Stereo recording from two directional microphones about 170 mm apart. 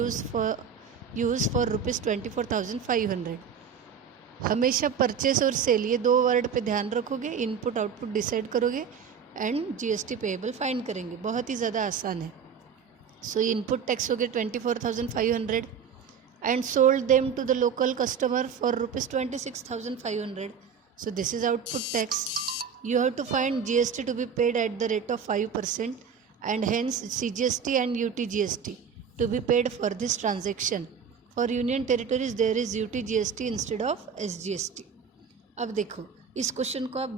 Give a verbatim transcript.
Use for use for rupees twenty four thousand five hundred. हमेशा purchase और cell ये दो वर्ड पे ध्यान रखोगे, इनपुट आउटपुट डिसाइड करोगे एंड जीएसटी पेएबल फाइंड करेंगे। बहुत ही ज़्यादा आसान है। सो इनपुट टैक्स हो गए twenty four thousand five hundred and sold them to the local customer for rupees twenty six thousand five hundred. So this is output tax. You have to find G S T to be paid at the rate of five percent and hence C G S T and U T G S T to be paid for this transaction. For Union Territories there is U T G S T instead of S G S T. अब देखो इस question को आप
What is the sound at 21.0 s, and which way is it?
A woman's voice, 55° right (ahead or behind).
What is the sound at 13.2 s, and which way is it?
A woman's voice, 50° right (ahead or behind).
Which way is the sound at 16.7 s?
50° right (ahead or behind).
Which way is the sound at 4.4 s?
55° right (ahead or behind).